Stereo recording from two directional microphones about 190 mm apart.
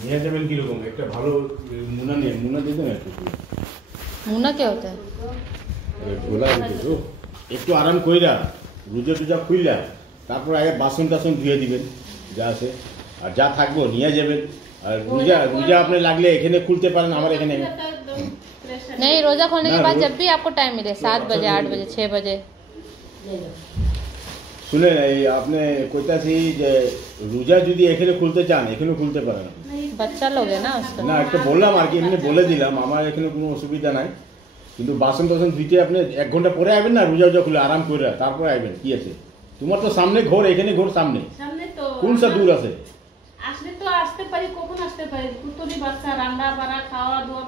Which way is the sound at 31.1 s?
45° right (ahead or behind).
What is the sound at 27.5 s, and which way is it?
A man's voice, 45° right (ahead or behind).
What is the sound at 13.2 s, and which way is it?
A man's voice, 45° right (ahead or behind).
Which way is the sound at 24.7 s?
45° right (ahead or behind).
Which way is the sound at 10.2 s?
45° right (ahead or behind).